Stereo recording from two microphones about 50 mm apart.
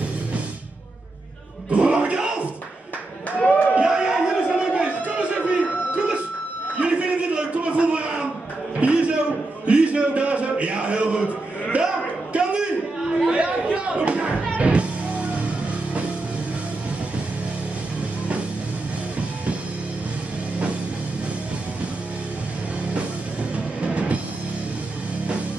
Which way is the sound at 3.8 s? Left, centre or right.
Centre.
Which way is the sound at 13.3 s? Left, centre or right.
Centre.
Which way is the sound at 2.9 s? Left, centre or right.
Left.